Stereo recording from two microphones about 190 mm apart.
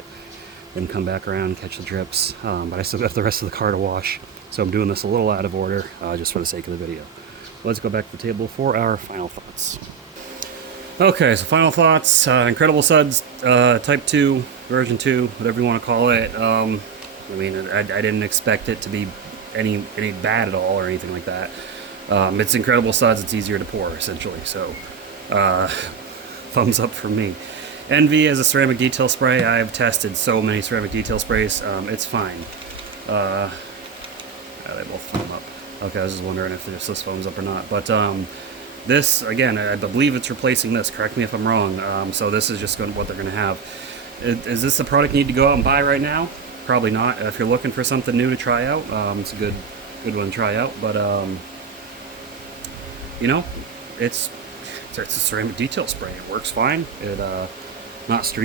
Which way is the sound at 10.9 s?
60° right (ahead or behind).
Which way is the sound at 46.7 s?
70° right (ahead or behind).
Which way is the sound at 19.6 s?
75° right (ahead or behind).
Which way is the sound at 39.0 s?
70° right (ahead or behind).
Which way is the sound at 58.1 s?
50° right (ahead or behind).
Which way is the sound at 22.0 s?
70° right (ahead or behind).